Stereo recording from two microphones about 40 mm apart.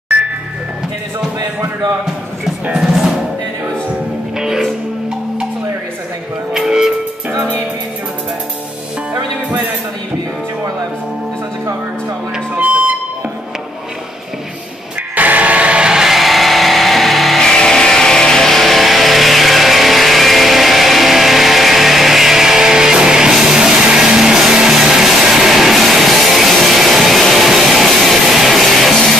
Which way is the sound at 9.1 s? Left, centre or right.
Right.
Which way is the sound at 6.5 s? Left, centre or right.
Centre.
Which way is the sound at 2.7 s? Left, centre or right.
Centre.